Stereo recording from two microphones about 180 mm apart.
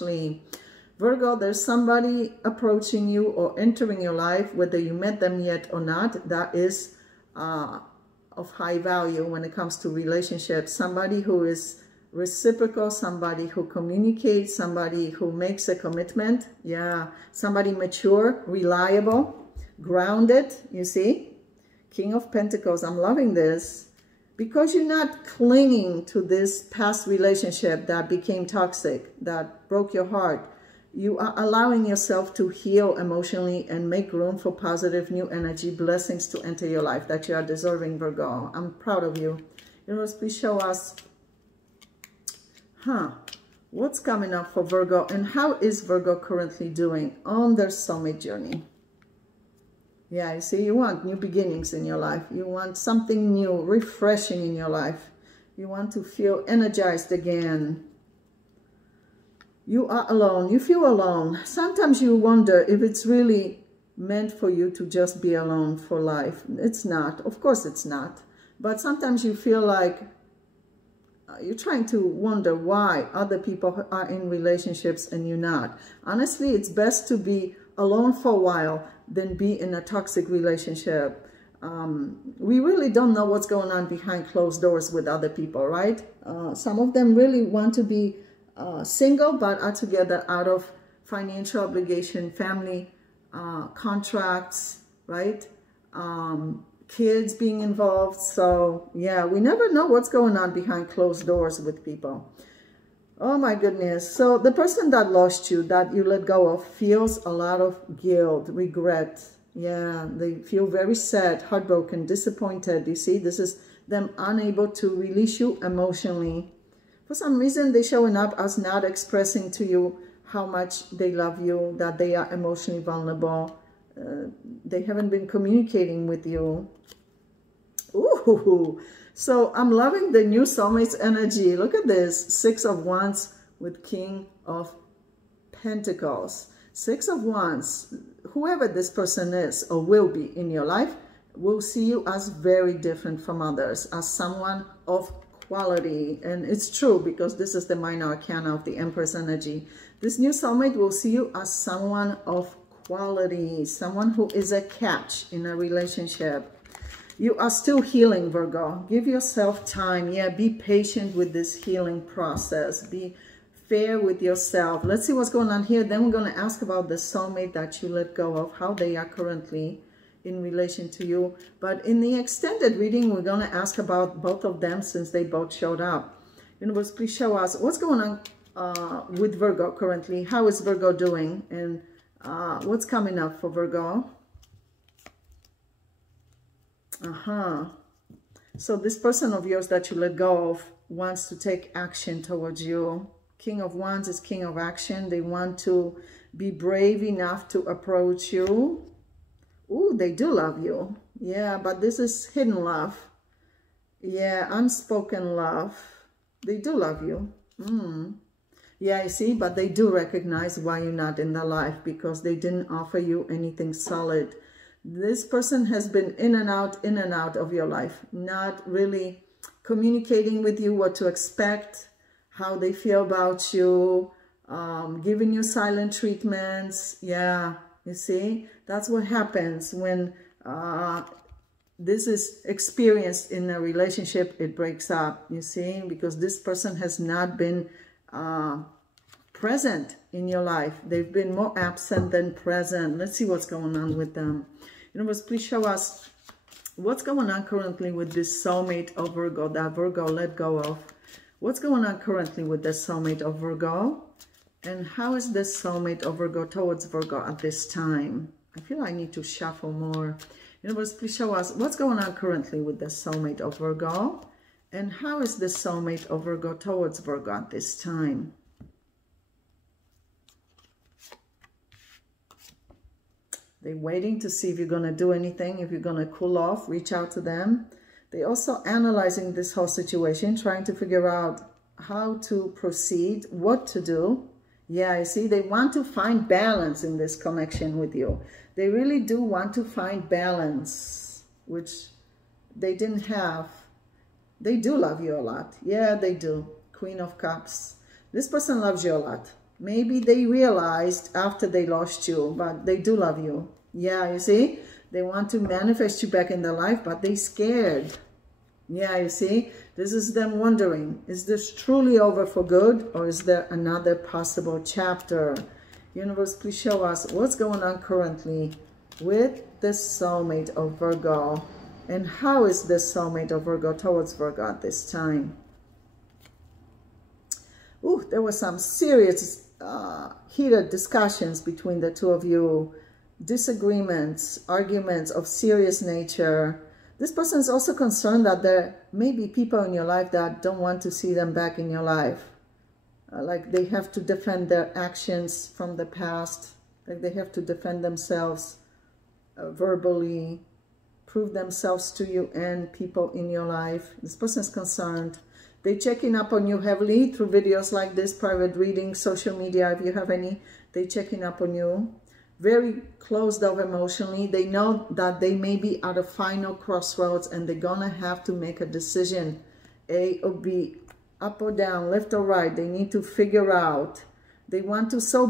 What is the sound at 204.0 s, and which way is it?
Speech, 15° left (ahead or behind).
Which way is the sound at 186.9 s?
15° left (ahead or behind).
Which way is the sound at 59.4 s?
15° left (ahead or behind).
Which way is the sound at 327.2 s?
15° left (ahead or behind).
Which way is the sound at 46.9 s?
15° left (ahead or behind).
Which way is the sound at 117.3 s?
15° left (ahead or behind).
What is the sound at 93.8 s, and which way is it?
Speech, 15° left (ahead or behind).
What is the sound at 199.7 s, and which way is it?
Speech, 15° left (ahead or behind).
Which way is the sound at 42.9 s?
10° left (ahead or behind).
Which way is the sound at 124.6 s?
15° left (ahead or behind).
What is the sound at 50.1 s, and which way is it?
Speech, 15° left (ahead or behind).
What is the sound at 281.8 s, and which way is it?
A woman's voice, 15° left (ahead or behind).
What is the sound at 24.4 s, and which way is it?
Speech, 15° left (ahead or behind).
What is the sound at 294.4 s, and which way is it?
A woman's voice, 15° left (ahead or behind).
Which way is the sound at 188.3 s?
15° left (ahead or behind).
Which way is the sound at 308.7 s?
15° left (ahead or behind).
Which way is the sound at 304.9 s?
15° left (ahead or behind).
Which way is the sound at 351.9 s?
15° left (ahead or behind).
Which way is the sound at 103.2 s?
15° left (ahead or behind).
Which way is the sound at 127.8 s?
15° left (ahead or behind).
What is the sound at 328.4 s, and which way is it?
A woman's voice, 20° left (ahead or behind).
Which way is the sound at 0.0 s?
15° left (ahead or behind).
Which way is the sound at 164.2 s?
10° left (ahead or behind).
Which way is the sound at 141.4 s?
15° left (ahead or behind).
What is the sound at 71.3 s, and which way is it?
Speech, 15° left (ahead or behind).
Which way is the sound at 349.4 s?
15° left (ahead or behind).